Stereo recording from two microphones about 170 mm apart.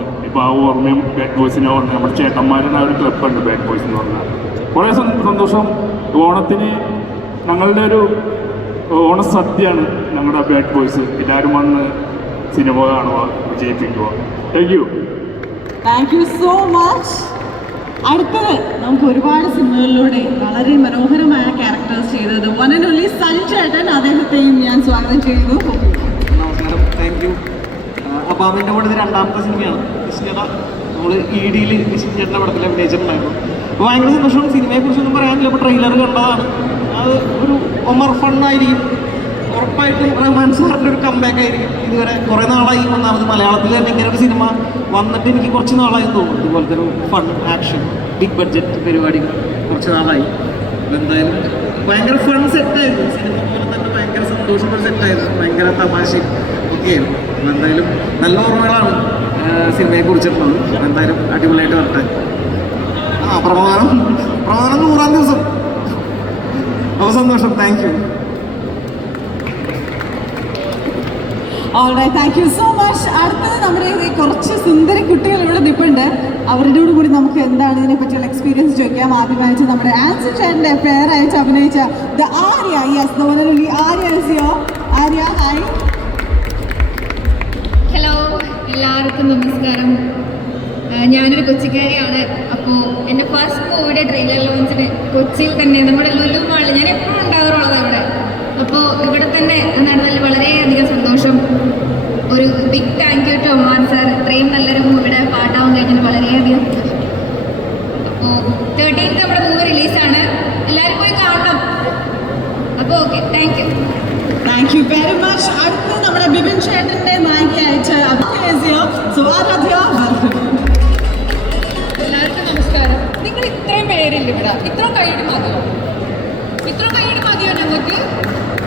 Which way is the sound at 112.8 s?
40° left (ahead or behind).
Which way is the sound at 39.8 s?
25° right (ahead or behind).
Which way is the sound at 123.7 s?
45° left (ahead or behind).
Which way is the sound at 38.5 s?
25° right (ahead or behind).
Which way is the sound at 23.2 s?
50° left (ahead or behind).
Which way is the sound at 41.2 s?
25° left (ahead or behind).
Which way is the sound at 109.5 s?
40° left (ahead or behind).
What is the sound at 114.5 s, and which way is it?
A woman's voice, 45° left (ahead or behind).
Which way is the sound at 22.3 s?
55° left (ahead or behind).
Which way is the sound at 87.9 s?
40° left (ahead or behind).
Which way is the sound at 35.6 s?
10° left (ahead or behind).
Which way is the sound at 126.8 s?
90° left.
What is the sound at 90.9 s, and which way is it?
A woman's voice, 40° left (ahead or behind).